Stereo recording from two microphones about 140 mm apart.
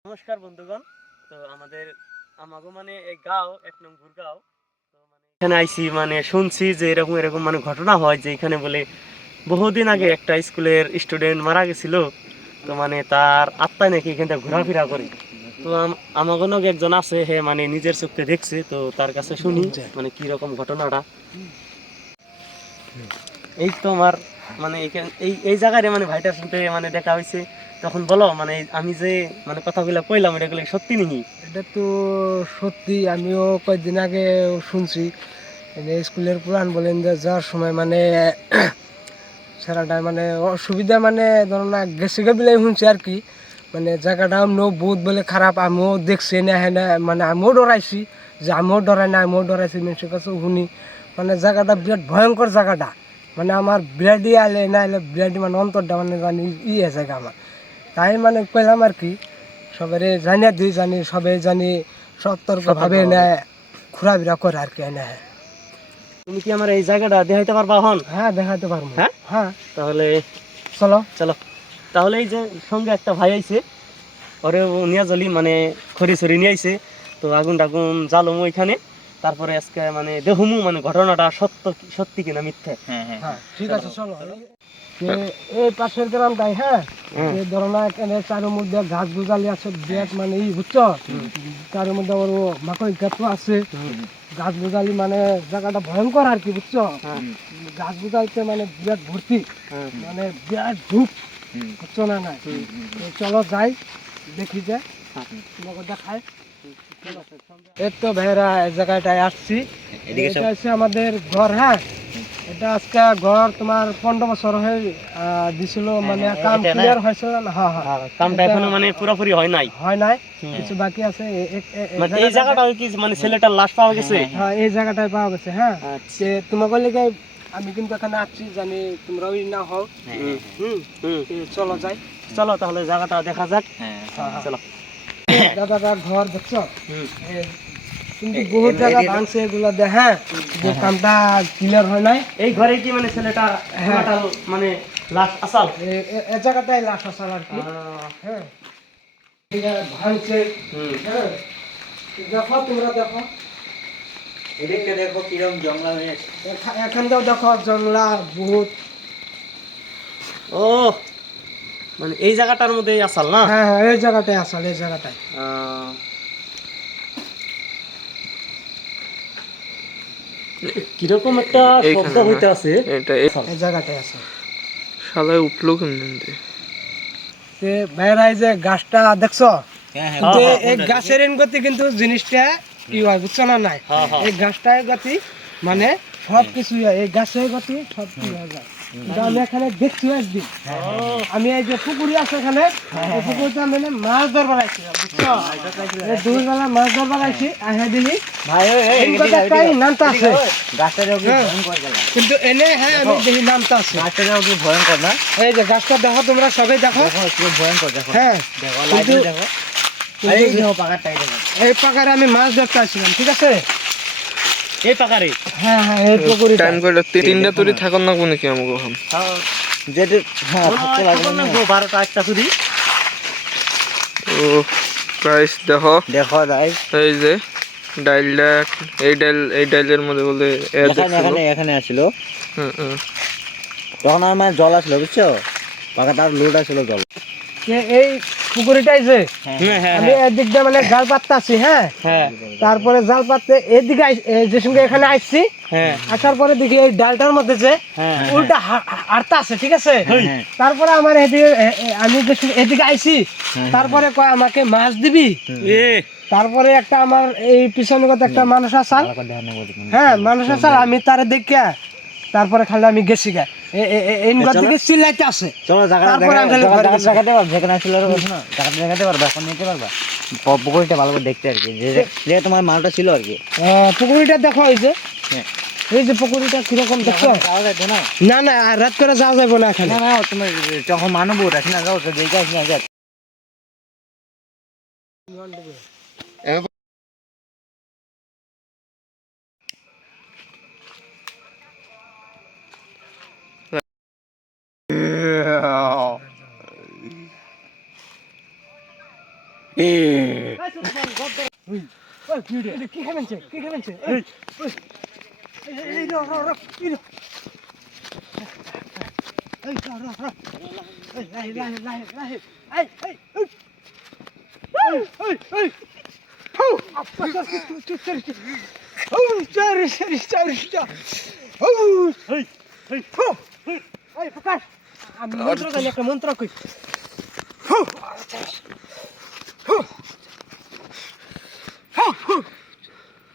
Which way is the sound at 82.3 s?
80° right.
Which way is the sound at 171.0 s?
40° left (ahead or behind).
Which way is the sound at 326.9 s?
5° right (ahead or behind).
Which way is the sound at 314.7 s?
35° right (ahead or behind).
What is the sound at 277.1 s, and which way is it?
Speech, 55° left (ahead or behind).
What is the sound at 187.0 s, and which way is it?
Speech, 40° right (ahead or behind).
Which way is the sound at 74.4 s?
80° right.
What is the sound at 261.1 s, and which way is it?
Speech, 20° left (ahead or behind).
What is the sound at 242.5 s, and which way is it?
Speech, 35° left (ahead or behind).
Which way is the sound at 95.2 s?
Centre (ahead or behind).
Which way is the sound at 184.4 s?
85° right.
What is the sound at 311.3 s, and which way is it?
Speech, 40° right (ahead or behind).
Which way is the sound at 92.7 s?
15° right (ahead or behind).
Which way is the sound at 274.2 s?
80° left.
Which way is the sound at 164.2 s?
45° left (ahead or behind).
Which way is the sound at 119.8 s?
20° left (ahead or behind).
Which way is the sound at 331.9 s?
15° right (ahead or behind).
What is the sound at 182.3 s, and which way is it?
Speech, 90° right.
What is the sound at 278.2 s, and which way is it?
Speech, 70° left (ahead or behind).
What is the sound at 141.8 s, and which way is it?
Speech, 10° left (ahead or behind).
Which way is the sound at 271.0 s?
45° left (ahead or behind).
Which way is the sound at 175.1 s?
Centre (ahead or behind).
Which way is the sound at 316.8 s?
10° right (ahead or behind).